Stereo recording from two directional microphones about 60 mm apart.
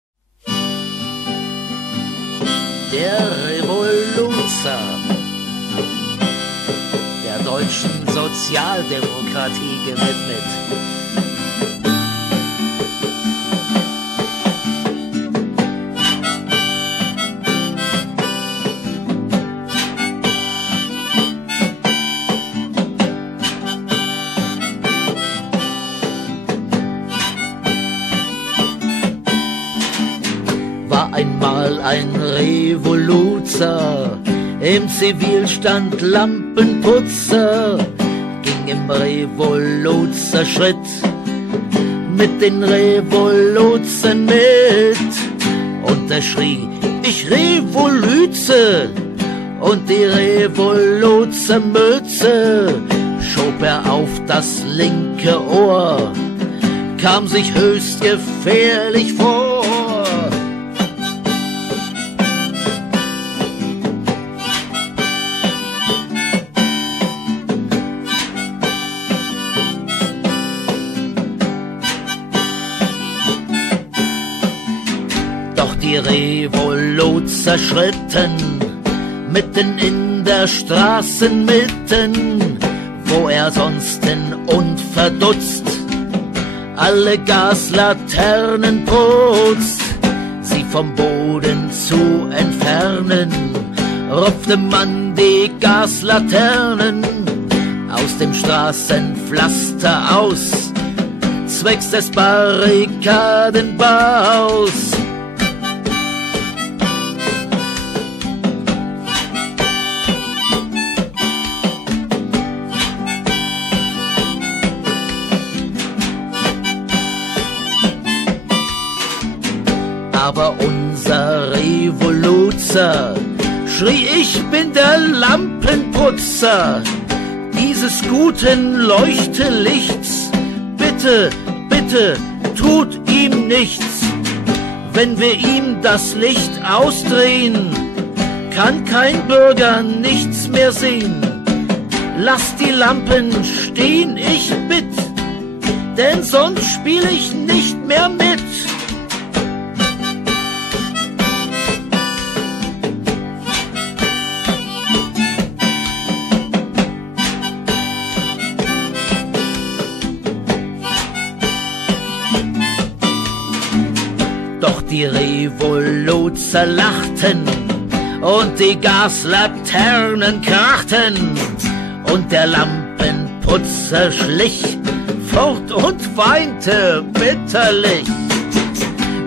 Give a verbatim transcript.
Der Revoluzer der deutschen Sozialdemokratie gewidmet. War einmal ein Revoluzer, im Zivilstand Lampenputzer, ging im Revoluzerschritt mit den Revoluzern mit. Und er schrie, ich revolüze, und die Revoluzermütze schob er auf das linke Ohr, kam sich höchst gefährlich vor. Doch die Revoluzer schritten mitten in der Straßenmitten, wo er sonst hin unverdutzt alle Gaslaternen putzt. Sie vom Boden zu entfernen, rupfte man die Gaslaternen aus dem Straßenpflaster aus, zwecks des Barrikadenbaus. Aber unser Revoluzer schrie, ich bin der Lampenputzer dieses guten Leuchtelichts. Bitte, bitte, tut ihm nichts. Wenn wir ihm das Licht ausdrehen, kann kein Bürger nichts mehr sehen. Lasst die Lampen stehen, ich bitt, denn sonst spiel ich nicht mehr mit. Doch die Revoluzer lachten und die Gaslaternen krachten und der Lampenputzer schlich fort und weinte bitterlich.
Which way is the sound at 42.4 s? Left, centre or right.
Right.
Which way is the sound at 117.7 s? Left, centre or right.
Centre.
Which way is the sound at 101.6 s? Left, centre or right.
Right.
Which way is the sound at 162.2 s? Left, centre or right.
Centre.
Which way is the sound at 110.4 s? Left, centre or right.
Centre.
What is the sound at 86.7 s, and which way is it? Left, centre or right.
Music, right.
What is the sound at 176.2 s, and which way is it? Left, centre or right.
Music, right.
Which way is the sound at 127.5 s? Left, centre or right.
Right.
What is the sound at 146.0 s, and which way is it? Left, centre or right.
Music, right.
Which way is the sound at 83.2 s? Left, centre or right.
Right.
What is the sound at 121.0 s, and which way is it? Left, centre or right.
Music, right.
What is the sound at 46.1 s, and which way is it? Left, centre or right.
Music, right.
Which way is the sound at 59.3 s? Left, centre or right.
Right.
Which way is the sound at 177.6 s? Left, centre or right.
Right.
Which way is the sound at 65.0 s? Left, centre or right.
Centre.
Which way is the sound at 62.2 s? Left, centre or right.
Centre.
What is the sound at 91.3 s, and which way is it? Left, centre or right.
Music, right.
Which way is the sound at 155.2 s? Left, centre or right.
Centre.